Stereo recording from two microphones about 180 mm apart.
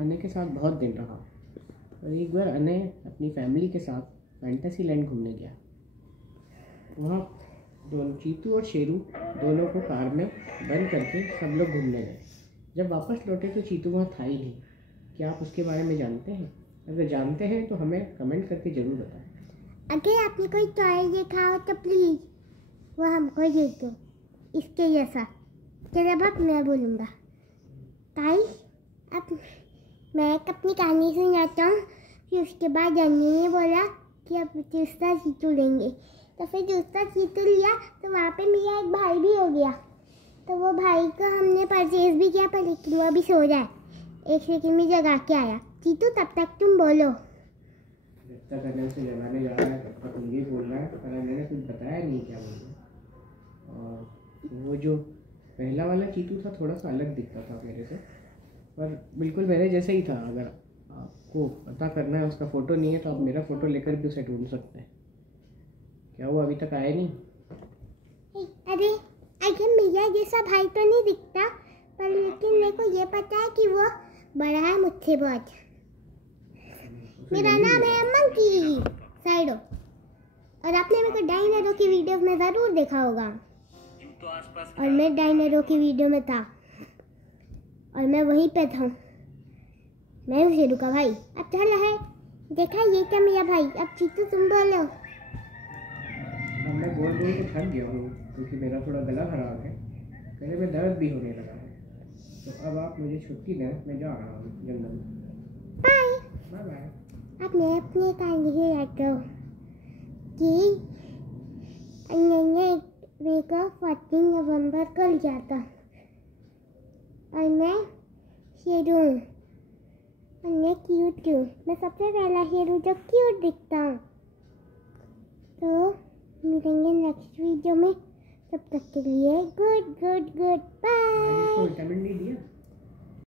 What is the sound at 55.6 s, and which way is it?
Speech, 55° right (ahead or behind).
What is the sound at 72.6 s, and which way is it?
A child's voice, 40° right (ahead or behind).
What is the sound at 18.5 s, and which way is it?
Speech, 55° right (ahead or behind).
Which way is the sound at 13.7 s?
55° right (ahead or behind).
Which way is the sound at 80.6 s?
45° right (ahead or behind).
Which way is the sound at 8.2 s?
60° right (ahead or behind).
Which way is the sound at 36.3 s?
25° right (ahead or behind).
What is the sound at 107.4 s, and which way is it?
A child's voice, 35° right (ahead or behind).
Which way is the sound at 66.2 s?
55° right (ahead or behind).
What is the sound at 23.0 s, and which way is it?
A child's voice, 45° right (ahead or behind).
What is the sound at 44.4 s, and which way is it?
A child's voice, 45° right (ahead or behind).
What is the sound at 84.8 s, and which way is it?
A child's voice, 35° right (ahead or behind).